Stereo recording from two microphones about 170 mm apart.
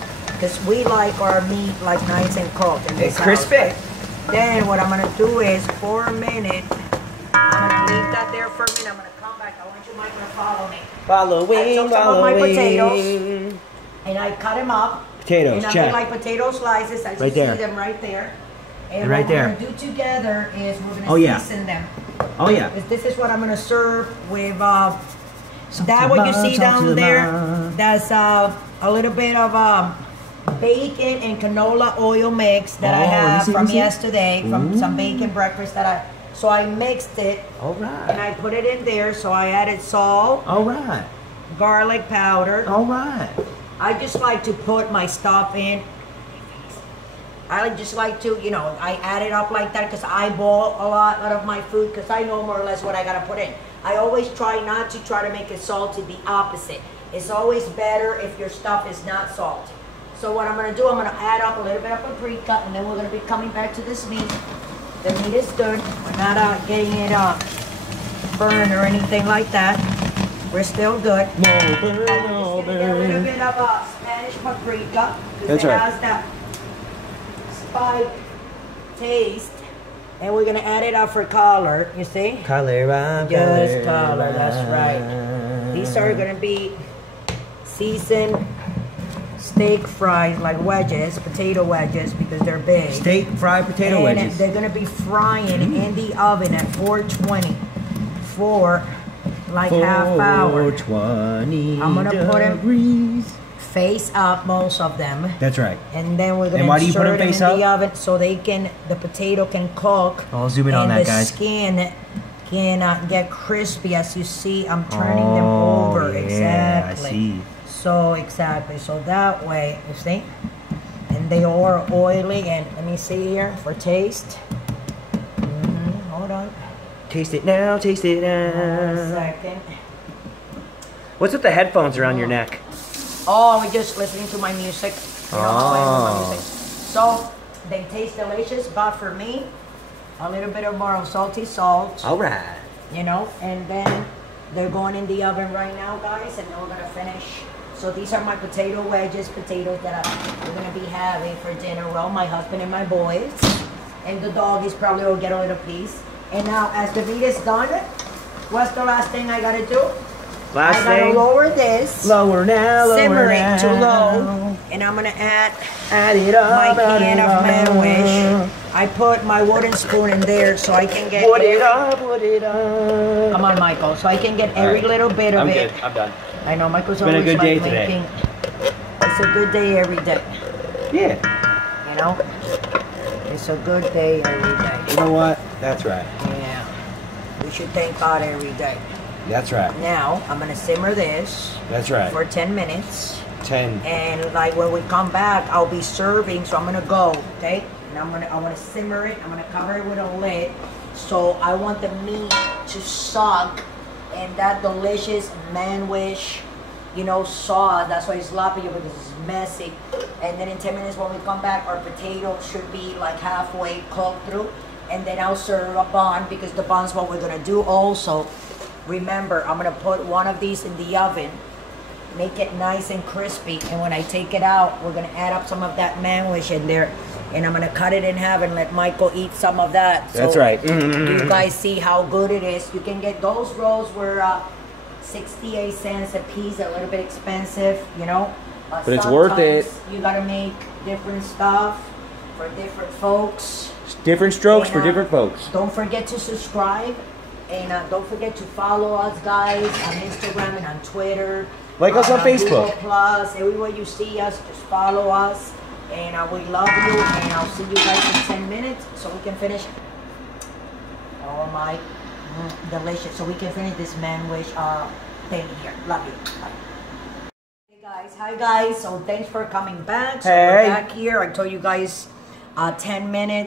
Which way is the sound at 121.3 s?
25° left (ahead or behind).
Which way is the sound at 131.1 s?
5° left (ahead or behind).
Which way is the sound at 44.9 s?
35° left (ahead or behind).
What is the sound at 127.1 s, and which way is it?
Speech, 5° right (ahead or behind).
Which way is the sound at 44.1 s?
20° left (ahead or behind).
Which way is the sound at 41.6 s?
45° left (ahead or behind).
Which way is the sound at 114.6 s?
20° left (ahead or behind).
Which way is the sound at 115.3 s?
10° left (ahead or behind).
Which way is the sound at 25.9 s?
40° left (ahead or behind).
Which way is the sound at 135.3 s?
5° left (ahead or behind).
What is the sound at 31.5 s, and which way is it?
A woman's voice, 40° left (ahead or behind).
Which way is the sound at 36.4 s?
25° left (ahead or behind).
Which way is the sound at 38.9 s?
25° left (ahead or behind).